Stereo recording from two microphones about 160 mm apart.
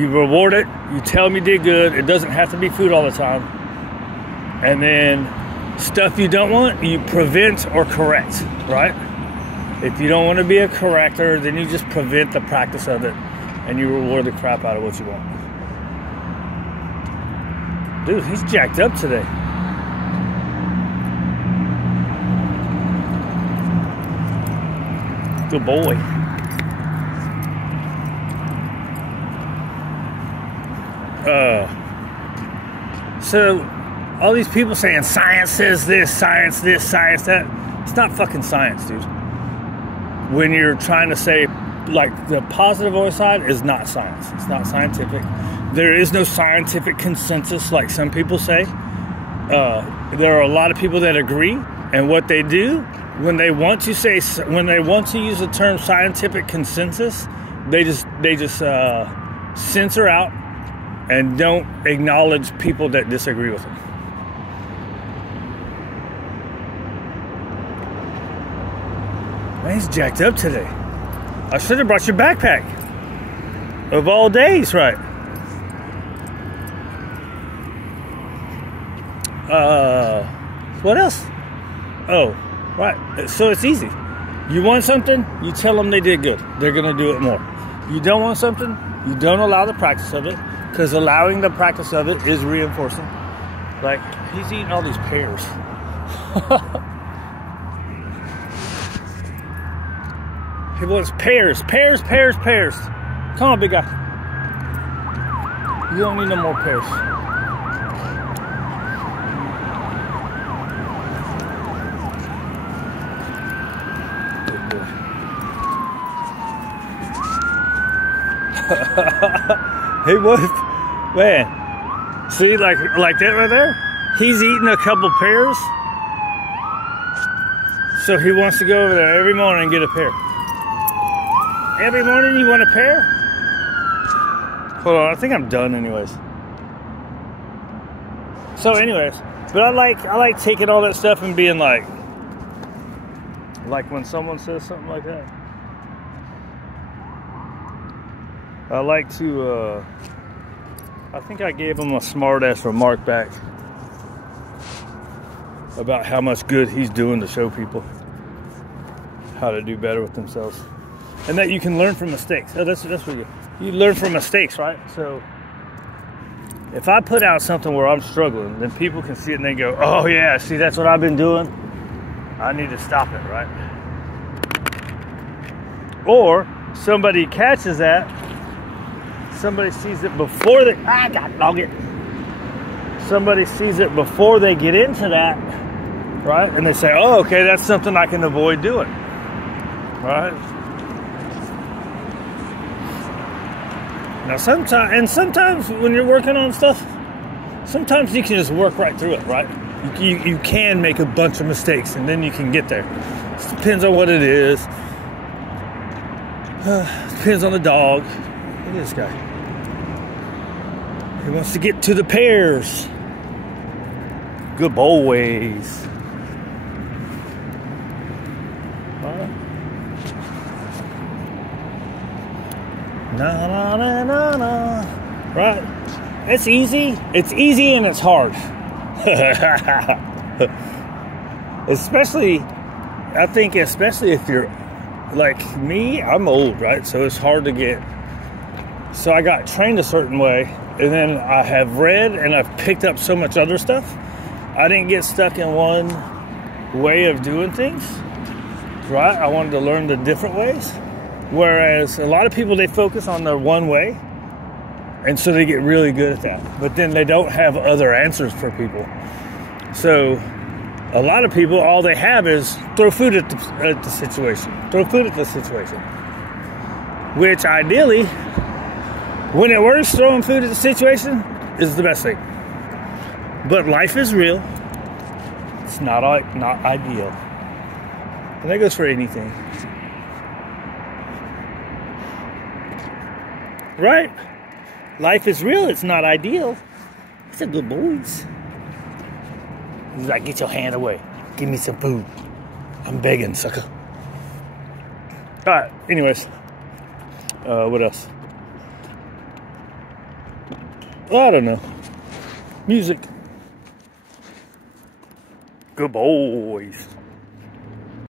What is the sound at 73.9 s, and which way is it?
Speech, 90° right.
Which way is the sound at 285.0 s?
85° right.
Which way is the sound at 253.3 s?
45° right (ahead or behind).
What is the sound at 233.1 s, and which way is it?
Speech, 80° right.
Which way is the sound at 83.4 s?
70° right (ahead or behind).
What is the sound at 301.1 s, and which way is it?
Speech, 70° right (ahead or behind).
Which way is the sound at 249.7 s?
50° right (ahead or behind).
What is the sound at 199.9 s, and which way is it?
Speech, 90° right.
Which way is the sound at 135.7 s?
30° right (ahead or behind).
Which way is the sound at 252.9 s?
20° right (ahead or behind).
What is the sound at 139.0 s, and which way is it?
Speech, 20° right (ahead or behind).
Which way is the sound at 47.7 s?
40° right (ahead or behind).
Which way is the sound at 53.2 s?
75° right (ahead or behind).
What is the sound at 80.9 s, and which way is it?
Speech, 90° right.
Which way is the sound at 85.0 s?
30° right (ahead or behind).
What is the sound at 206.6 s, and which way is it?
Speech, 90° right.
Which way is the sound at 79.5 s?
80° right.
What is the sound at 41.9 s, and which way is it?
Speech, 40° right (ahead or behind).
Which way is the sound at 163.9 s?
70° right (ahead or behind).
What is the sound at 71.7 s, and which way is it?
Speech, 80° right.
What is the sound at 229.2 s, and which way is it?
Speech, 65° right (ahead or behind).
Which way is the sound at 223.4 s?
45° right (ahead or behind).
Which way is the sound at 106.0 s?
30° right (ahead or behind).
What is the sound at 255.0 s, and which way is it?
Speech, 65° right (ahead or behind).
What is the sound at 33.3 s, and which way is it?
Speech, 90° right.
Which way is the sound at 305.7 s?
15° right (ahead or behind).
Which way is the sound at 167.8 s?
30° right (ahead or behind).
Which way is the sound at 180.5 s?
50° right (ahead or behind).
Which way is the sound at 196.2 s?
55° right (ahead or behind).